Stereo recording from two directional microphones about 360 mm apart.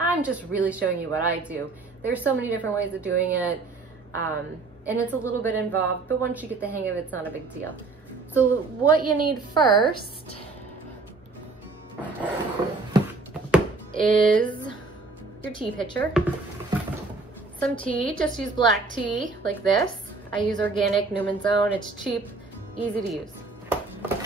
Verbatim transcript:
I'm just really showing you what I do. There's so many different ways of doing it, um, and it's a little bit involved, but once you get the hang of it, it's not a big deal. So what you need first is your tea pitcher. Some tea, just use black tea like this. I use organic Newman's Own. It's cheap, easy to use.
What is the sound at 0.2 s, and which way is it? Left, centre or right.
Speech, centre.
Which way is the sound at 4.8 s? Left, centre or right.
Centre.